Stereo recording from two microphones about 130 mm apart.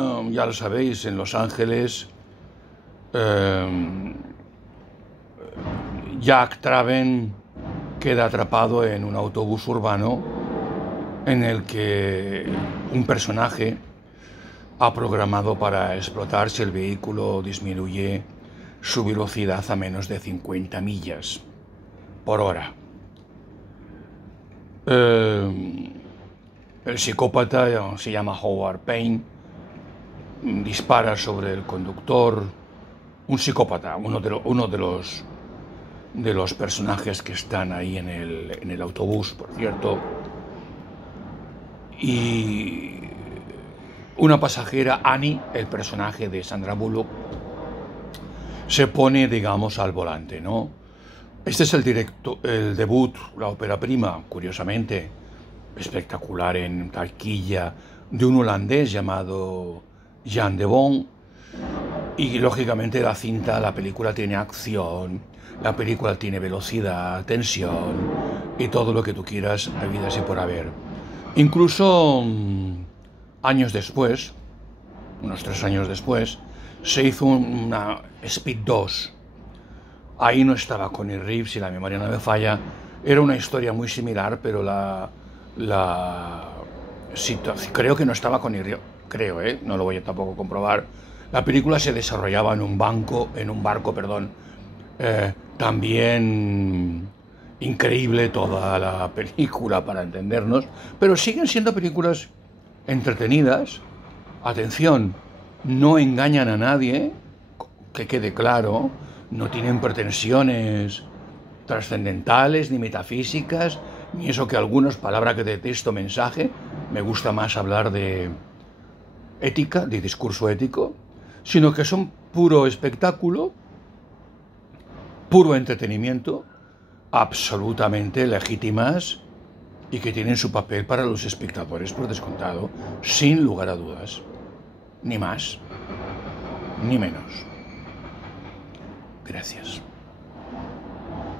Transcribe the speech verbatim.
Um, ya lo sabéis, en Los Ángeles, um, Jack Traven queda atrapado en un autobús urbano en el que un personaje ha programado para explotar si el vehículo disminuye su velocidad a menos de cincuenta millas por hora. Eh, el psicópata se llama Howard Payne, dispara sobre el conductor, un psicópata, uno de, lo, uno de los de los personajes que están ahí en el, en el autobús, por cierto, y una pasajera, Annie, el personaje de Sandra Bullock, se pone, digamos, al volante, ¿no? Este es el, directo, el debut, la ópera prima, curiosamente, espectacular en taquilla, de un holandés llamado Jan de Bon, y lógicamente la cinta, la película tiene acción, la película tiene velocidad, tensión y todo lo que tú quieras, habidas y por haber. Incluso años después, unos tres años después, se hizo una Speed dos. Ahí no estaba Connie Reeves, si la memoria no me falla. Era una historia muy similar, pero la... la creo que no estaba Connie Reeves, creo, ¿eh? No lo voy a tampoco comprobar. La película se desarrollaba en un banco, en un barco, perdón. Eh, también increíble toda la película para entendernos, pero siguen siendo películas entretenidas. Atención, no engañan a nadie, que quede claro, no tienen pretensiones trascendentales, ni metafísicas, ni eso que algunos, palabra que detesto, mensaje, me gusta más hablar de ética, de discurso ético, sino que son puro espectáculo, puro entretenimiento, absolutamente legítimas y que tienen su papel para los espectadores por descontado, sin lugar a dudas. Ni más, ni menos. Gracias.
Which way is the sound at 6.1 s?
Centre (ahead or behind).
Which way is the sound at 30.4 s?
Centre (ahead or behind).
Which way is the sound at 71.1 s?
5° left (ahead or behind).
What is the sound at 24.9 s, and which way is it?
Speech, centre (ahead or behind).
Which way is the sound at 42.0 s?
Centre (ahead or behind).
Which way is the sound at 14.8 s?
Centre (ahead or behind).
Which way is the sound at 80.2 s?
Centre (ahead or behind).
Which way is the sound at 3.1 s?
Centre (ahead or behind).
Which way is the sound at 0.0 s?
5° left (ahead or behind).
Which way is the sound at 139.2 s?
10° left (ahead or behind).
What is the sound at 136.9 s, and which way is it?
Speech, 5° left (ahead or behind).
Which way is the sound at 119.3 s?
10° left (ahead or behind).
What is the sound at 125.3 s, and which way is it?
Speech, 5° left (ahead or behind).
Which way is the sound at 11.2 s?
Centre (ahead or behind).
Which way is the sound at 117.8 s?
10° left (ahead or behind).